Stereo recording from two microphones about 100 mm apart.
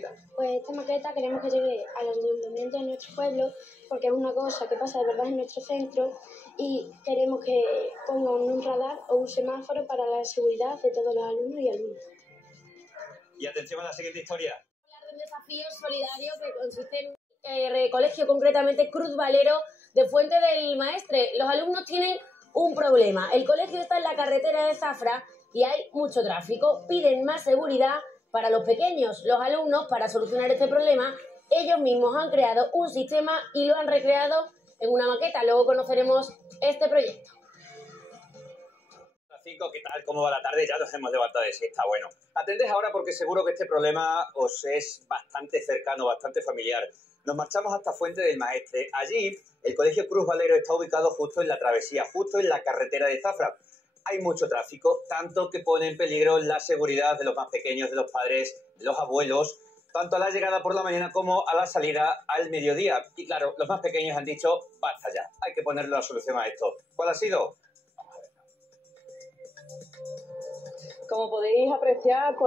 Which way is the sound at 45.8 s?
10° right (ahead or behind).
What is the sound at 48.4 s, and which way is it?
Speech, 20° left (ahead or behind).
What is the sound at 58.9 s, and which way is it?
Speech, 20° left (ahead or behind).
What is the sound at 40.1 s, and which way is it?
Speech, 15° right (ahead or behind).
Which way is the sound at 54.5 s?
15° right (ahead or behind).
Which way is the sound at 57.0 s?
15° right (ahead or behind).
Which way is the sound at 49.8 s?
15° right (ahead or behind).